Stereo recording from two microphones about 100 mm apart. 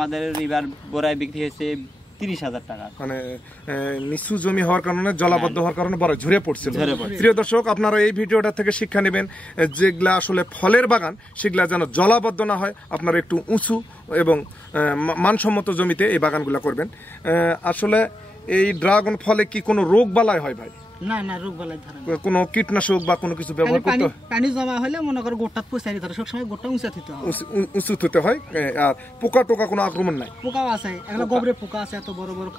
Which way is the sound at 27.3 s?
15° left (ahead or behind).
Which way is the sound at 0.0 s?
Centre (ahead or behind).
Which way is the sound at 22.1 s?
15° left (ahead or behind).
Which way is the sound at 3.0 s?
20° left (ahead or behind).